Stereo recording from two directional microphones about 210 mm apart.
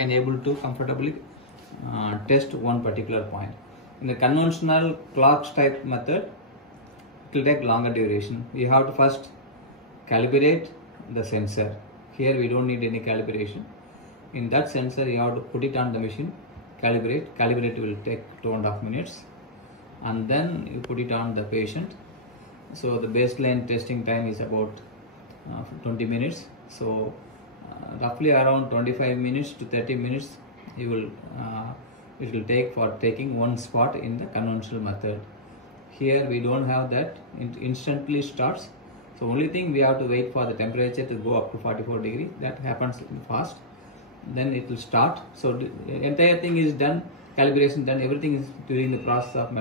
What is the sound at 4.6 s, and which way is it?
A man's voice, 35° left (ahead or behind).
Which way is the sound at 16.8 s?
35° left (ahead or behind).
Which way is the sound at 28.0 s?
35° left (ahead or behind).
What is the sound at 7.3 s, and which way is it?
A man's voice, 35° left (ahead or behind).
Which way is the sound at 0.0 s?
25° left (ahead or behind).